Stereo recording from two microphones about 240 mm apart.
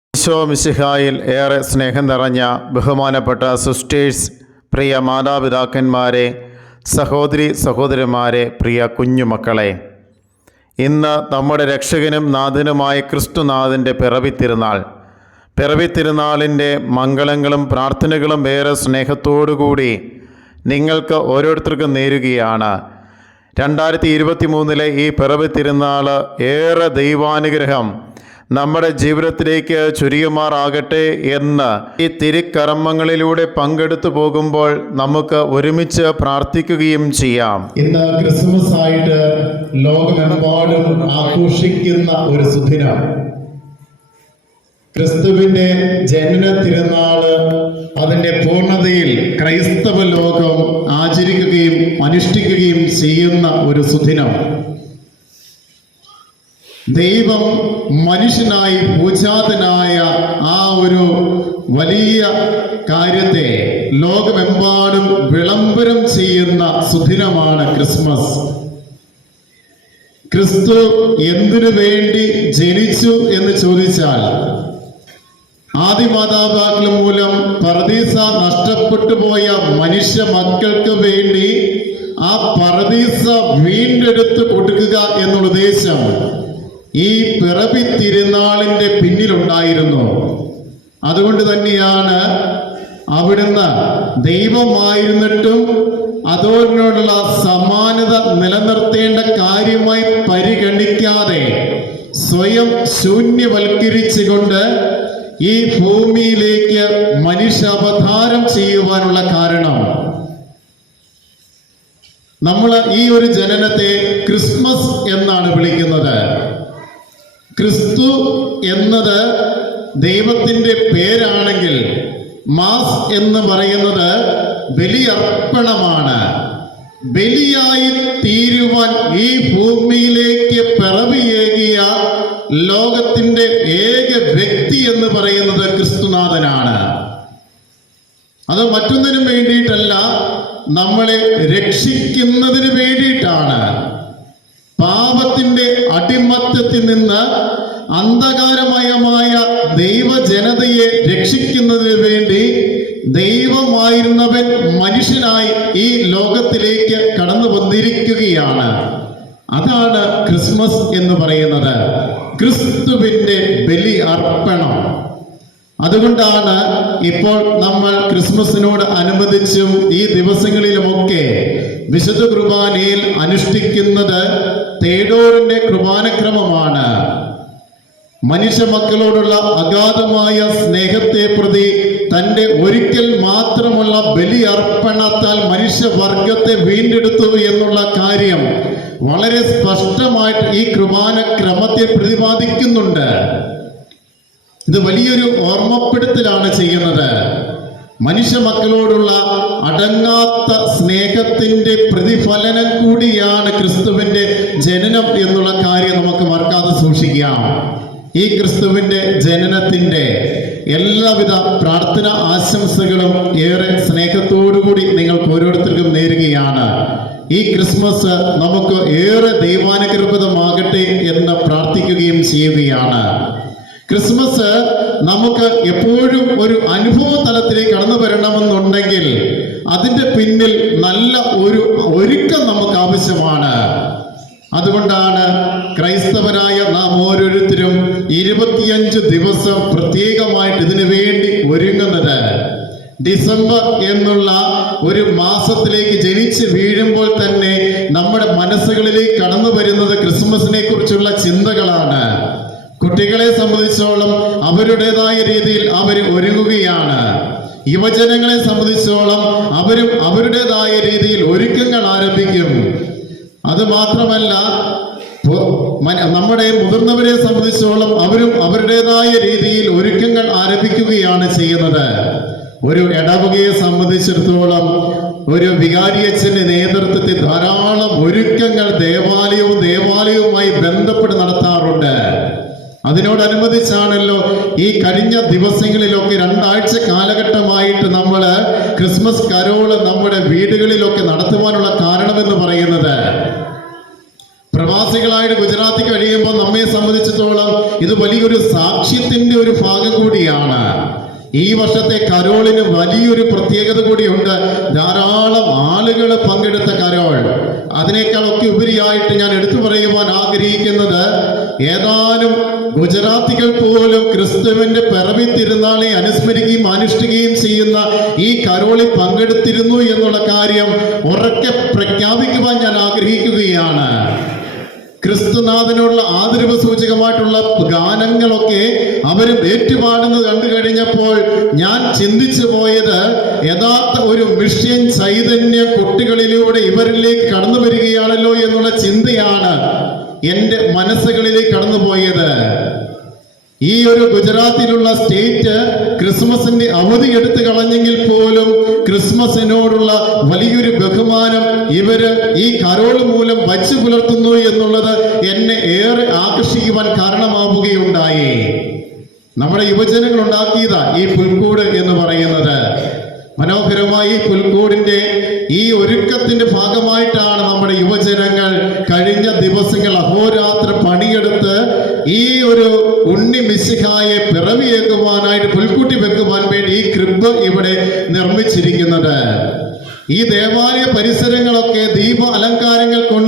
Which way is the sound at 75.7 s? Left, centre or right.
Left.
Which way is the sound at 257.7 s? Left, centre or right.
Left.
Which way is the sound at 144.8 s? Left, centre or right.
Left.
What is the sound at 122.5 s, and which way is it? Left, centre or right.
A man's voice, left.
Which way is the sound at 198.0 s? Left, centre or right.
Left.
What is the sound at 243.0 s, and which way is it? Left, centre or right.
A man's voice, left.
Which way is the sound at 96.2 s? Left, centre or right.
Left.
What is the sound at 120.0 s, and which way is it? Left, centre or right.
A man's voice, left.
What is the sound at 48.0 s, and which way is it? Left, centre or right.
A man's voice, left.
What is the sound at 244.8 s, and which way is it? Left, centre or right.
A man's voice, left.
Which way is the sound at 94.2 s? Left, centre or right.
Left.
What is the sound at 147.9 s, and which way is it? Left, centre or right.
Speech, left.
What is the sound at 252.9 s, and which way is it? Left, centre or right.
A man's voice, left.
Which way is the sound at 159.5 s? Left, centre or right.
Left.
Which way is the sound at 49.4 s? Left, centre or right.
Left.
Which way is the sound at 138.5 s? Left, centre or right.
Left.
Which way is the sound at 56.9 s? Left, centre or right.
Left.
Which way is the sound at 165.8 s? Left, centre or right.
Left.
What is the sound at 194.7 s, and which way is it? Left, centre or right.
Mantra, left.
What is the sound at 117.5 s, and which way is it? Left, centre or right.
A man's voice, left.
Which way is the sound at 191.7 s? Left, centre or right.
Left.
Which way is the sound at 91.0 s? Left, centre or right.
Left.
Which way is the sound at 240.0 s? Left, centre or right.
Left.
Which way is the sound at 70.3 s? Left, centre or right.
Left.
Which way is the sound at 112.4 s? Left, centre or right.
Left.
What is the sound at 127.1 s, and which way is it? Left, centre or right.
A man's voice, left.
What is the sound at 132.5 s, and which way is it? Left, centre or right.
A man's voice, left.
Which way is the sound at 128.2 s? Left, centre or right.
Left.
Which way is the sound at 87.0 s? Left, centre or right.
Left.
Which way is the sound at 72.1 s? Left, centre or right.
Left.